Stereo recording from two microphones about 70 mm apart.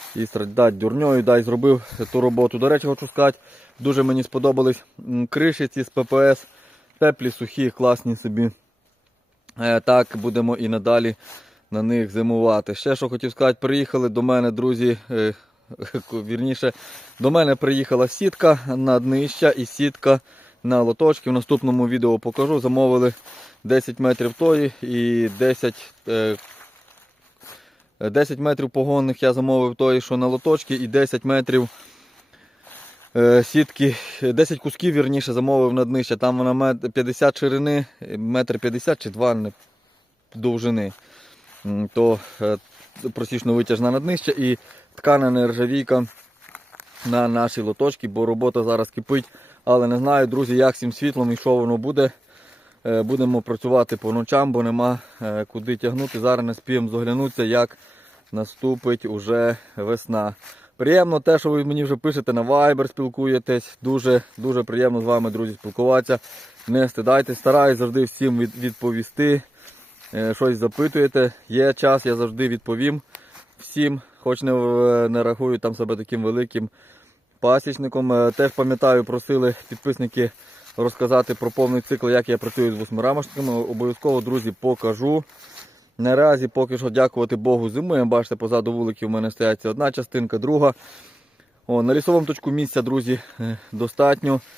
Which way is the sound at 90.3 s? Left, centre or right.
Right.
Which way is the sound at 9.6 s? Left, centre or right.
Centre.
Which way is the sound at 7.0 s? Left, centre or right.
Right.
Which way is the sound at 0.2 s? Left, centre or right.
Right.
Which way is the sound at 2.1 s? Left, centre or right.
Centre.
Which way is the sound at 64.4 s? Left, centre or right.
Right.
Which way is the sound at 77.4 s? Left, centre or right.
Right.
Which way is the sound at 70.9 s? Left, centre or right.
Right.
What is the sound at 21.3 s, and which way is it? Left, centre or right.
Speech, centre.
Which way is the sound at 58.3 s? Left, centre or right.
Right.